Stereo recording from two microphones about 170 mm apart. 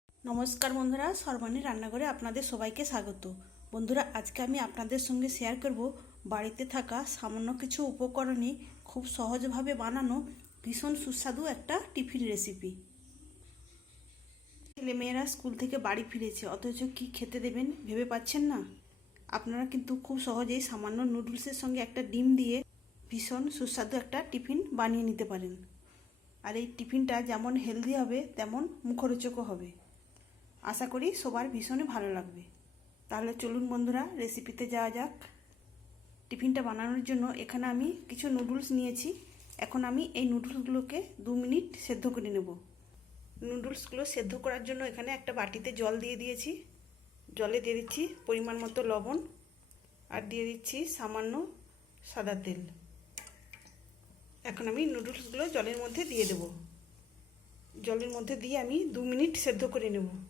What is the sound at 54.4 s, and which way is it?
Speech, centre (ahead or behind).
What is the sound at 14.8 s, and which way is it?
A woman's voice, 5° right (ahead or behind).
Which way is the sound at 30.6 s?
10° right (ahead or behind).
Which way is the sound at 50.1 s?
5° right (ahead or behind).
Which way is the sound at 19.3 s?
15° right (ahead or behind).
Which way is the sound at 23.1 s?
Centre (ahead or behind).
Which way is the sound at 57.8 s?
5° right (ahead or behind).